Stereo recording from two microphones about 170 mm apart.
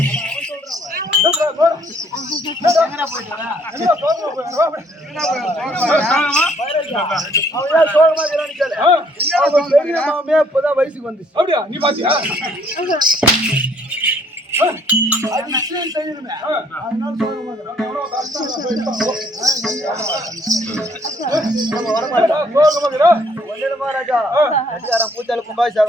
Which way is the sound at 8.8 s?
25° right (ahead or behind).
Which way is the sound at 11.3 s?
30° right (ahead or behind).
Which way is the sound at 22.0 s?
25° right (ahead or behind).